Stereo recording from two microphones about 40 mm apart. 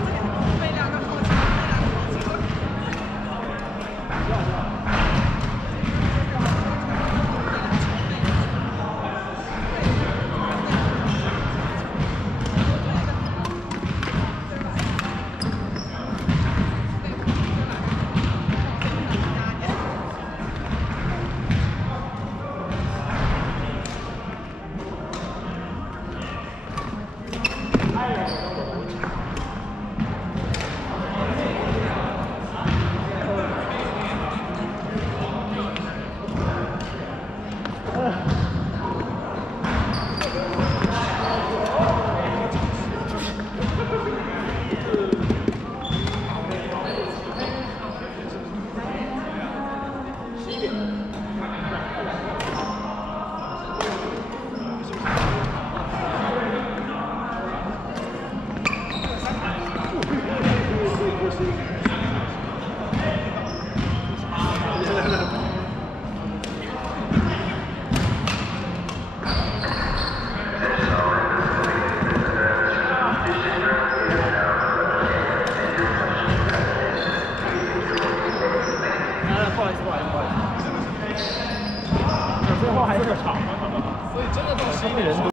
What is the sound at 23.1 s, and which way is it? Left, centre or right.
Music, right.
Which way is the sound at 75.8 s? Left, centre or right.
Right.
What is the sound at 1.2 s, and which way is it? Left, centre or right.
Basketball bounce, right.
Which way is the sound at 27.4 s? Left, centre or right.
Right.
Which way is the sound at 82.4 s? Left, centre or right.
Right.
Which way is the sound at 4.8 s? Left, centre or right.
Right.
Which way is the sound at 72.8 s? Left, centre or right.
Right.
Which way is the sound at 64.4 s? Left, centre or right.
Centre.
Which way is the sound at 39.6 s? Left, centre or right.
Right.